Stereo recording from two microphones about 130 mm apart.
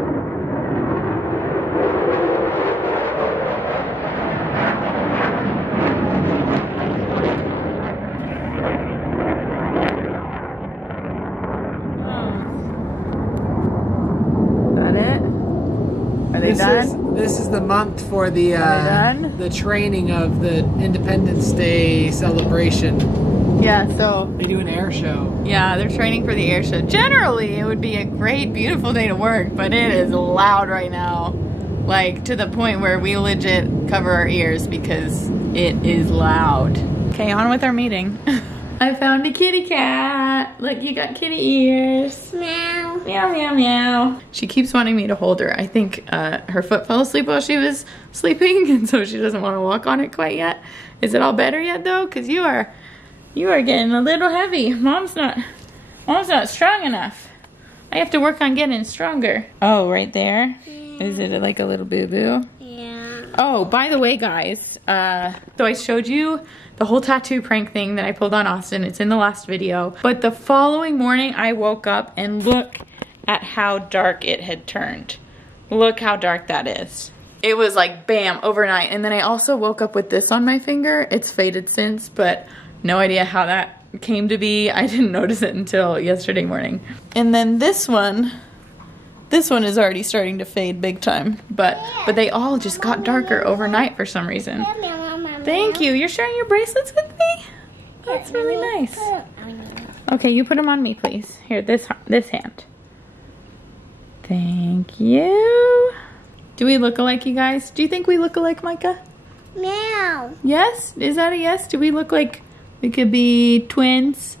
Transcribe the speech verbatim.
This is, this is the month for the uh, the training of the Independence Day celebration. Yeah, so they do an air show. Yeah, they're training for the air show. Generally, it would be a great, beautiful day to work, but it is loud right now, like to the point where we legit cover our ears because it is loud. Okay, on with our meeting. I found a kitty cat. Look, you got kitty ears. Meow. Meow, meow, meow. She keeps wanting me to hold her. I think uh, her foot fell asleep while she was sleeping, and so she doesn't want to walk on it quite yet. Is it all better yet, though? Because you are, you are getting a little heavy. Mom's not, Mom's not strong enough. I have to work on getting stronger. Oh, right there. Yeah. Is it like a little boo-boo? Yeah. Oh, by the way, guys, uh, so I showed you the whole tattoo prank thing that I pulled on Austin. It's in the last video. But the following morning, I woke up and look at how dark it had turned. Look how dark that is. It was like bam, overnight. And then I also woke up with this on my finger. It's faded since, but no idea how that came to be. I didn't notice it until yesterday morning. And then this one, this one is already starting to fade big time. But, but they all just got darker overnight for some reason. Thank you. You're sharing your bracelets with me? That's really nice. Okay, you put them on me, please. Here, this this hand. Thank you. Do we look alike, you guys? Do you think we look alike, Micah? Meow. Yes? Is that a yes? Do we look like we could be twins?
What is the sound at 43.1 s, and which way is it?
A woman's voice, 15° left (ahead or behind).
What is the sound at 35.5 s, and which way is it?
Speech, 10° right (ahead or behind).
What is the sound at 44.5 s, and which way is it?
Speech, 5° right (ahead or behind).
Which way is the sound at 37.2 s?
5° left (ahead or behind).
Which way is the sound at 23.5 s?
15° left (ahead or behind).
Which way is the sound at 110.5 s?
15° left (ahead or behind).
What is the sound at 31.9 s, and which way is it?
Speech, centre (ahead or behind).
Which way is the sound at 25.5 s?
Centre (ahead or behind).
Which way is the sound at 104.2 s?
15° left (ahead or behind).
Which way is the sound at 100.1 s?
20° left (ahead or behind).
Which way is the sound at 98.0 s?
15° right (ahead or behind).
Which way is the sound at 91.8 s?
20° right (ahead or behind).